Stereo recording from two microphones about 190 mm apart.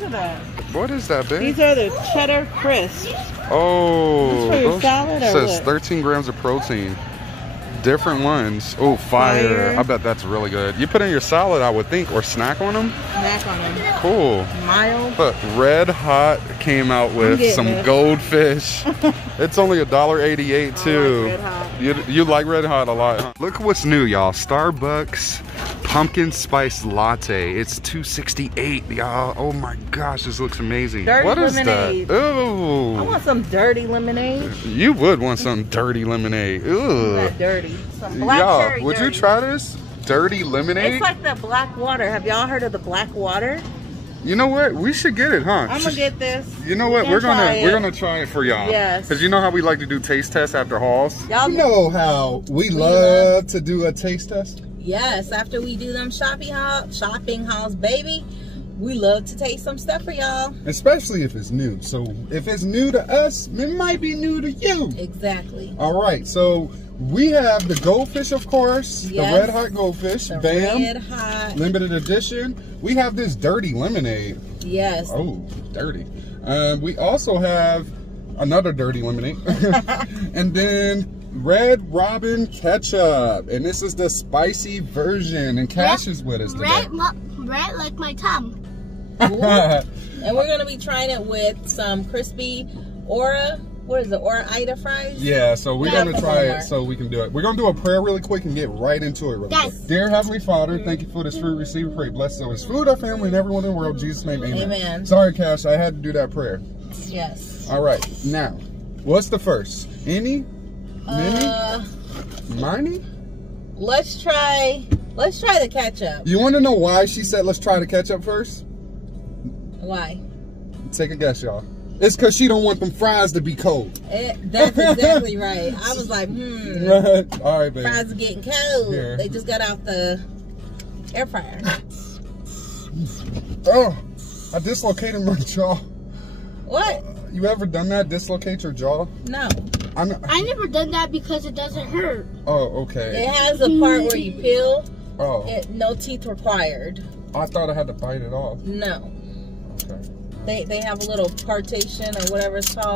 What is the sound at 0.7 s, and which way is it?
Speech, centre (ahead or behind).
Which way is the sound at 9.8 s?
5° left (ahead or behind).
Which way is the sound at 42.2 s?
15° right (ahead or behind).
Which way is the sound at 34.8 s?
5° right (ahead or behind).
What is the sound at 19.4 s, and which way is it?
Speech, 15° right (ahead or behind).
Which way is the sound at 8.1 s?
Centre (ahead or behind).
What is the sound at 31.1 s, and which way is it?
Speech, 65° right (ahead or behind).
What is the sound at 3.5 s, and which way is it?
Speech, 5° left (ahead or behind).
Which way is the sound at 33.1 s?
70° right (ahead or behind).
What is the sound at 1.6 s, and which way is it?
Speech, 40° left (ahead or behind).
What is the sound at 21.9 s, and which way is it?
Speech, 5° right (ahead or behind).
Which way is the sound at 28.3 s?
10° right (ahead or behind).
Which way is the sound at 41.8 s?
5° right (ahead or behind).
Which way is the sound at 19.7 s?
Centre (ahead or behind).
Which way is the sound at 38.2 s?
10° left (ahead or behind).